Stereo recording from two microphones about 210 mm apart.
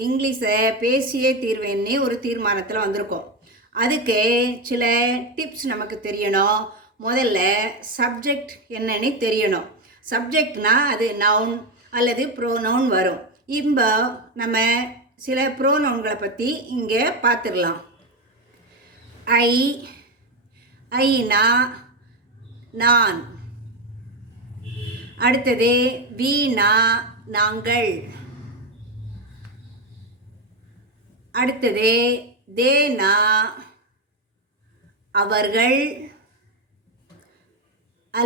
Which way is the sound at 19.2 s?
45° right (ahead or behind).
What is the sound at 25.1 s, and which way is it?
A woman's voice, 45° right (ahead or behind).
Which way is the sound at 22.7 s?
45° right (ahead or behind).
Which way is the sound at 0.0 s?
45° right (ahead or behind).